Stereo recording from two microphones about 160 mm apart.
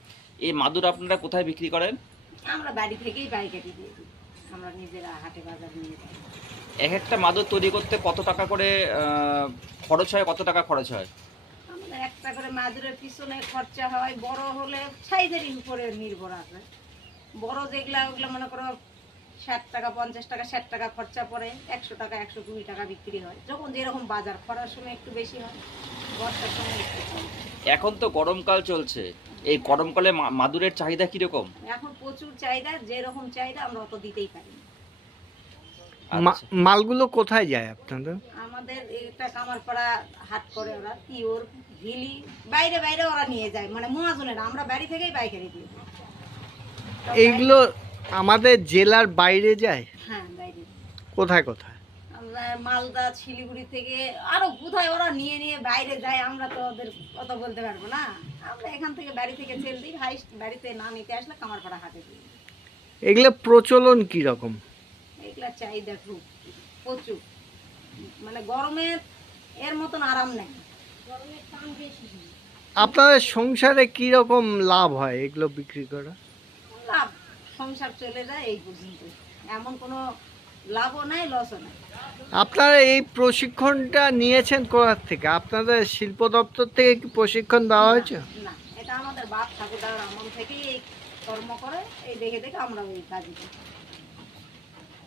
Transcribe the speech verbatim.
এই মাদুর আপনারা কোথায় বিক্রি করেন? আমরা বাড়ি থেকেই পাইকারি দিয়ে দিই, আমরা নিজেরা হাটে বাজার নিয়ে যাই। এক একটা মাদুর তৈরি করতে কত টাকা করে খরচ হয়? কত টাকা খরচ হয়? আমাদের একটা করে মাদুরের পিছনে খরচা হয়, বড় হলে সাইজের উপরে নির্ভর আছে। বড় যেগুলা ওগুলো মনে করো ষাট টাকা পঞ্চাশ টাকা ষাট টাকা খরচা পড়ে, একশো টাকা একশো কুড়ি টাকা বিক্রি হয়, যখন যেরকম বাজার। খরার সময় একটু বেশি হয়, বর্ষার সময় একটু কম। এখন তো গরমকাল চলছে, এই গরমকালে মাদুরের চাহিদা কিরকম? এখন প্রচুর চাহিদা, যেরকম চাহিদা আমরা অত দিতেই পারি না। মালগুলো কোথায় যায় আপনাদের? আমাদের এটা কামারপাড়া হাট করে ওরা, তিওর হিলি বাইরে বাইরে ওরা নিয়ে যায়, মানে মহাজনেরা। আমরা বাড়ি থেকেই পাইকারি দিই। এইগুলো আমাদের জেলার বাইরে যায়? হ্যাঁ বাইরে। কোথায় কোথায়? আমরা মালদা শিলিগুড়ি থেকে আরো কোথায় ওরা নিয়ে নিয়ে বাইরে যায়, আমরা তো ওদের কত বলতে পারবো না। আমরা এখান থেকে বাড়ি থেকে সেল দিই, হাইস্ট বাড়িতে না নিতে আসলে কামারপাড়া হাটে দিই। এগুলো প্রচলন কি রকম? এগুলা চাহিদা খুব প্রচুর, মানে গরমে এর মতন আরাম নেই। গরমের টান বেশি। আপনাদের সংসারে কি রকম লাভ হয় এগুলো বিক্রি করে? লাভ, সংসার চলে যায় এই পর্যন্ত, এমন কোনো লাভও নাই লসও নাই। আপনারা এই প্রশিক্ষণটা নিয়েছেন কোথা থেকে? আপনাদের শিল্প দপ্তর থেকে কি প্রশিক্ষণ দেওয়া হয়েছে? না, এটা আমাদের বাপ ঠাকুরদার আমল থেকেই এই কর্ম করে, এই দেখে দেখে আমরা ওই কাজ করি।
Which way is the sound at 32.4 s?
20° left (ahead or behind).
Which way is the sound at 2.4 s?
15° left (ahead or behind).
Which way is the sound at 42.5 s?
15° left (ahead or behind).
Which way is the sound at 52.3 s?
20° left (ahead or behind).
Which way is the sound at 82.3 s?
5° left (ahead or behind).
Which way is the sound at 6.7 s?
45° left (ahead or behind).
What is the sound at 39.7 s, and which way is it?
A woman's voice, 20° left (ahead or behind).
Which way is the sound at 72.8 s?
10° left (ahead or behind).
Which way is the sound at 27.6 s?
50° left (ahead or behind).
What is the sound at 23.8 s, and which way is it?
Speech, 20° left (ahead or behind).